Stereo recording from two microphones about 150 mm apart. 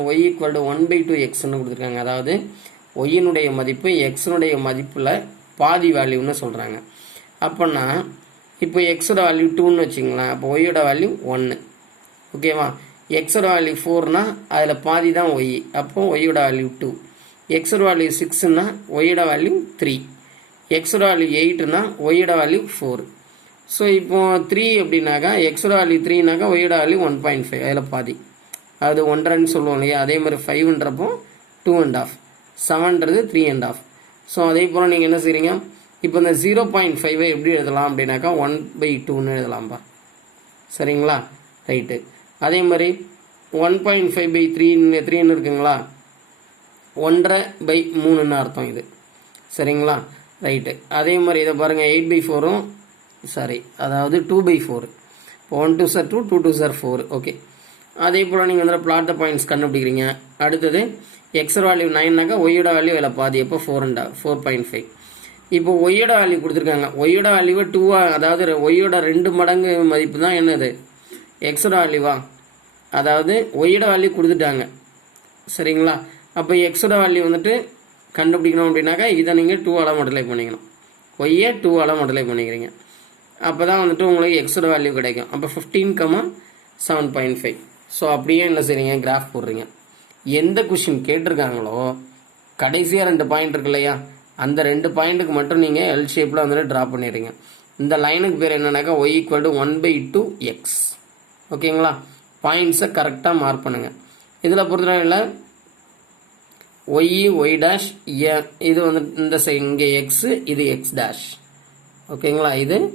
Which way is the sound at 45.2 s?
30° right (ahead or behind).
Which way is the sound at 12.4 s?
30° right (ahead or behind).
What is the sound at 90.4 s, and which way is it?
Speech, 30° right (ahead or behind).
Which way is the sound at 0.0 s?
35° right (ahead or behind).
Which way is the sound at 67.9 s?
30° right (ahead or behind).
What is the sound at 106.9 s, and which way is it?
Speech, 35° right (ahead or behind).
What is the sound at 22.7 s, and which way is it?
Speech, 30° right (ahead or behind).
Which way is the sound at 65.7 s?
35° right (ahead or behind).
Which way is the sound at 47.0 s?
25° right (ahead or behind).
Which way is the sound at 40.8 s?
30° right (ahead or behind).